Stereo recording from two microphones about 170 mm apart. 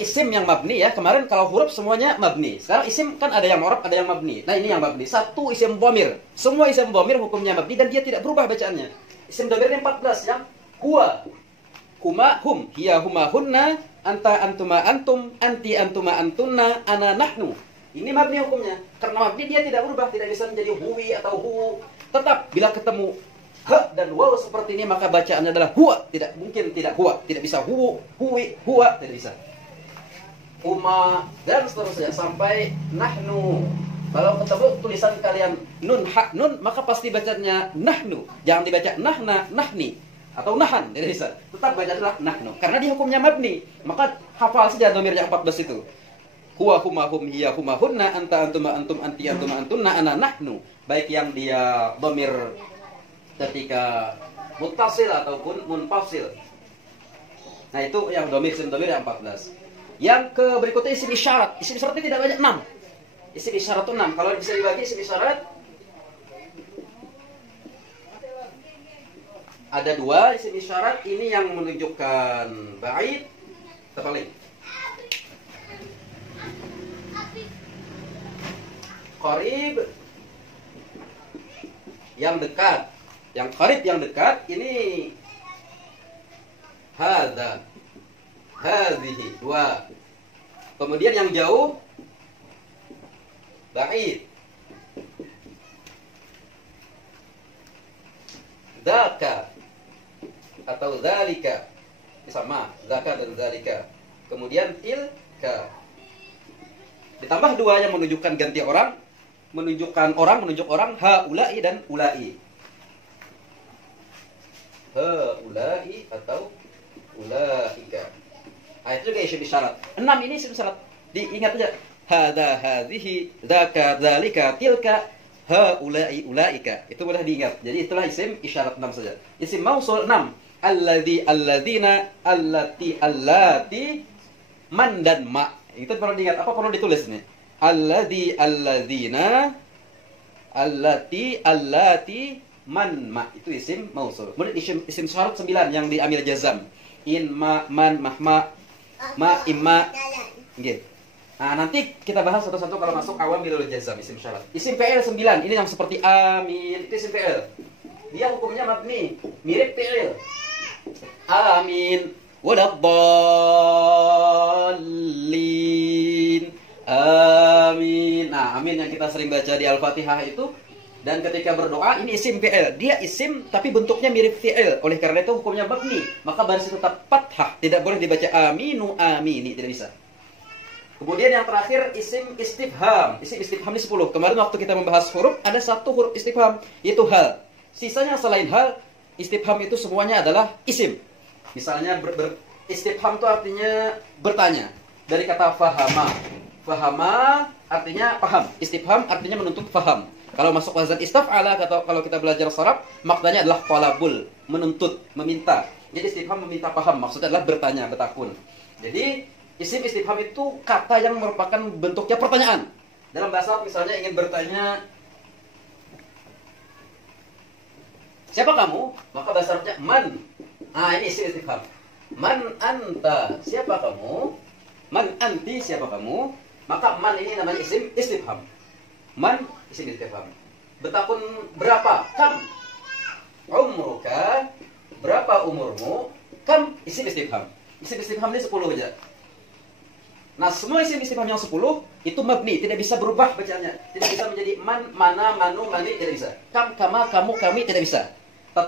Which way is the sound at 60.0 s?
35° right (ahead or behind).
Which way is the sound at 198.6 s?
35° right (ahead or behind).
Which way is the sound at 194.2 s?
30° right (ahead or behind).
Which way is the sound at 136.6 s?
35° right (ahead or behind).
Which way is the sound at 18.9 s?
35° right (ahead or behind).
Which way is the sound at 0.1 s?
30° right (ahead or behind).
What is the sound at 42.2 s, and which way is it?
Speech, 45° right (ahead or behind).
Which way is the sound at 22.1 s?
35° right (ahead or behind).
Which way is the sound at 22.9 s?
35° right (ahead or behind).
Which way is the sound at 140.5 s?
40° right (ahead or behind).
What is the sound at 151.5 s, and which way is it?
Speech, 35° right (ahead or behind).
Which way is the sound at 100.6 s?
25° right (ahead or behind).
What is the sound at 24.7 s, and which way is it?
Speech, 35° right (ahead or behind).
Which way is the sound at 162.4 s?
45° right (ahead or behind).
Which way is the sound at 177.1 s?
40° right (ahead or behind).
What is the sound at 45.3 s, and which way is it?
A man's voice, 35° right (ahead or behind).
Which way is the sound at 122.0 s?
45° right (ahead or behind).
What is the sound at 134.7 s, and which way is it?
A man's voice, 35° right (ahead or behind).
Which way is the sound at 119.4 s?
40° right (ahead or behind).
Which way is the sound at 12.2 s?
35° right (ahead or behind).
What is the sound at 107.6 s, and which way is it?
A man's voice, 50° right (ahead or behind).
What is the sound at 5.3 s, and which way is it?
Speech, 25° right (ahead or behind).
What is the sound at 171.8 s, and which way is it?
Speech, 40° right (ahead or behind).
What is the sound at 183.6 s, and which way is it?
Speech, 35° right (ahead or behind).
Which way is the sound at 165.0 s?
40° right (ahead or behind).